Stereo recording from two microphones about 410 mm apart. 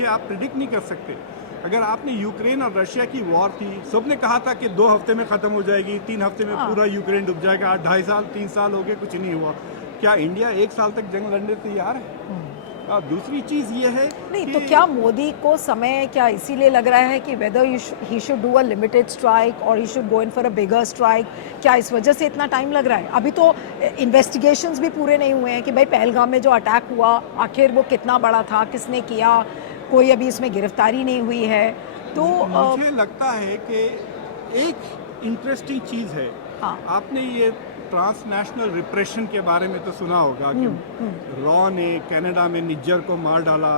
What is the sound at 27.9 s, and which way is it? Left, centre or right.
A woman's voice, left.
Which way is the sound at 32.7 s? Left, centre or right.
Right.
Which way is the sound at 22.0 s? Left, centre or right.
Left.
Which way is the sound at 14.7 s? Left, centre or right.
Left.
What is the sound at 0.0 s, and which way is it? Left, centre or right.
Speech, right.